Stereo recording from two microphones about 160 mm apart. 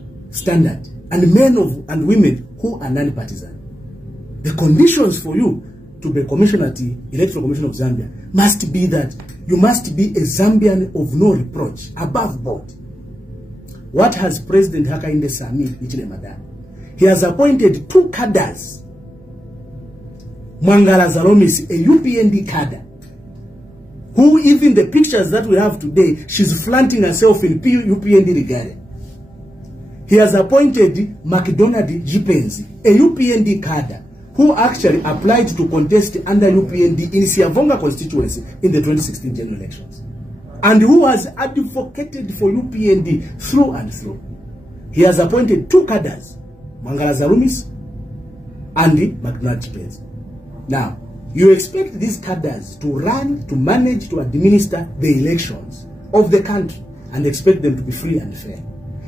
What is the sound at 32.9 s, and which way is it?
A man's voice, 15° left (ahead or behind).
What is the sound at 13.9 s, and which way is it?
A man's voice, 10° left (ahead or behind).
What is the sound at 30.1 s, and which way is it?
A man's voice, 15° left (ahead or behind).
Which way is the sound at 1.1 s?
15° left (ahead or behind).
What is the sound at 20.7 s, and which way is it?
A man's voice, 10° left (ahead or behind).